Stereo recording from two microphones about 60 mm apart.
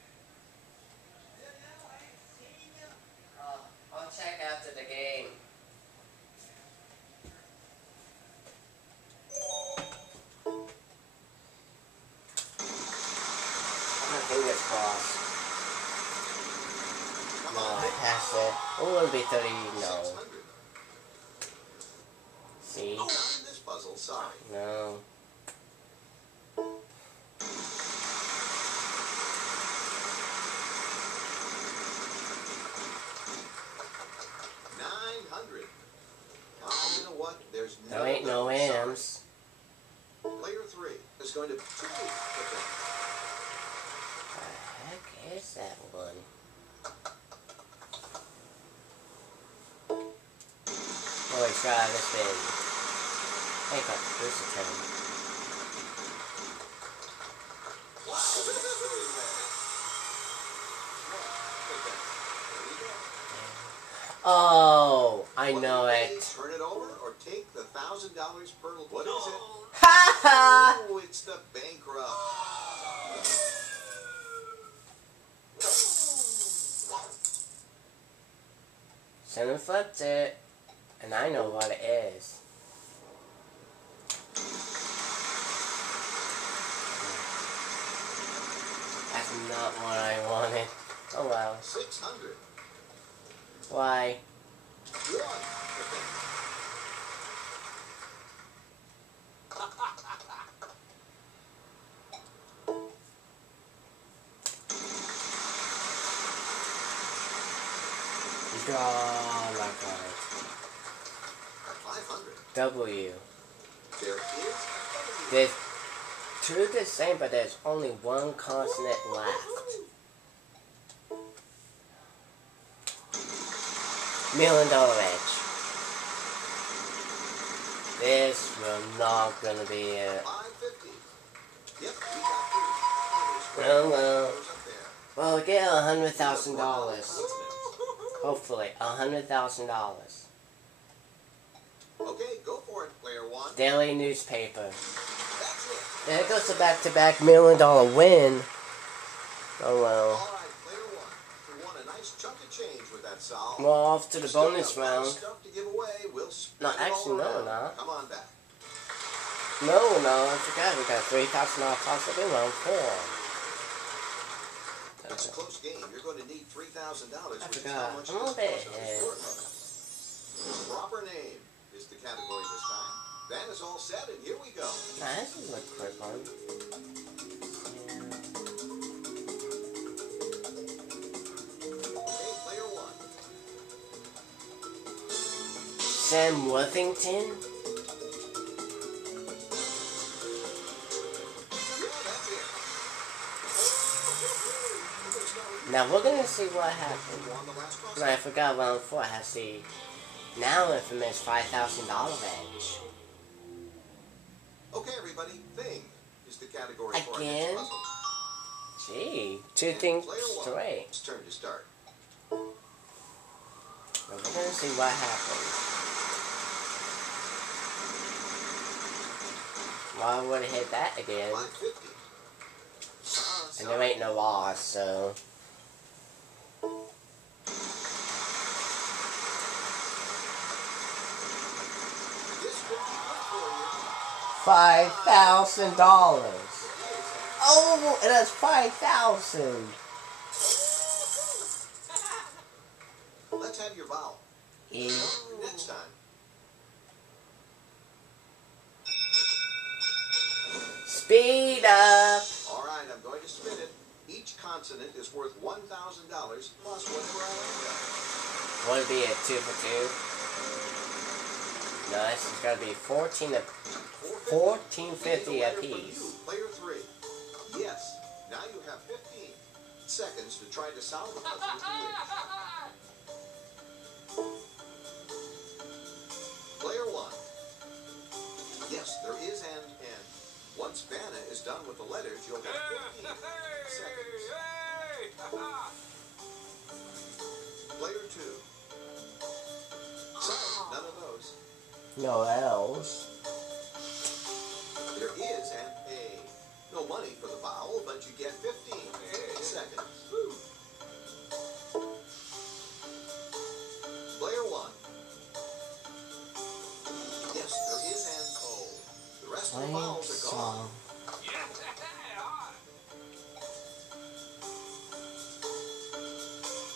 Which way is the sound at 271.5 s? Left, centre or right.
Centre.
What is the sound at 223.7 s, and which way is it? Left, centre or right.
Speech, left.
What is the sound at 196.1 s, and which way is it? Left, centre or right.
Speech, centre.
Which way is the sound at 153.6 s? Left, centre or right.
Left.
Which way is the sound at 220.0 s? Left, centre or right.
Left.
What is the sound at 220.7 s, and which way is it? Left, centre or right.
Speech, left.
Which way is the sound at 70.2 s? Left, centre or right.
Left.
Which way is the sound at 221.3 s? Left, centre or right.
Centre.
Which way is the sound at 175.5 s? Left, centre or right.
Centre.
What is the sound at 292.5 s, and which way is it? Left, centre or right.
Speech, centre.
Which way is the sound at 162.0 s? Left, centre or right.
Centre.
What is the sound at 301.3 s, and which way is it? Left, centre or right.
Music, centre.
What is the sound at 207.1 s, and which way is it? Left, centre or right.
Speech, left.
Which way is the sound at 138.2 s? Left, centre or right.
Left.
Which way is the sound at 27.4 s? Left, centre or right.
Centre.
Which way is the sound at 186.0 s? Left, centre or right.
Centre.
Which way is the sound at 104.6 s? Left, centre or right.
Centre.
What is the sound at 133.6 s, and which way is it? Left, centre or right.
Speech, centre.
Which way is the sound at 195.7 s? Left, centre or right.
Left.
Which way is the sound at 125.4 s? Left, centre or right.
Centre.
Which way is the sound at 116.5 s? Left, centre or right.
Centre.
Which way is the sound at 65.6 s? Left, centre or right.
Left.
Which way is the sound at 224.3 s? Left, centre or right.
Left.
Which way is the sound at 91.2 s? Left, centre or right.
Centre.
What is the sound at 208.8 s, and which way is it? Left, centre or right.
Speech, left.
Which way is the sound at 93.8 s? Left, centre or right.
Left.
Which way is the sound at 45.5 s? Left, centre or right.
Left.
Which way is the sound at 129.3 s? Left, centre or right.
Centre.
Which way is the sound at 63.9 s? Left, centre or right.
Left.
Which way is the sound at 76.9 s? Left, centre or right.
Centre.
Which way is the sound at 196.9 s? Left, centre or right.
Centre.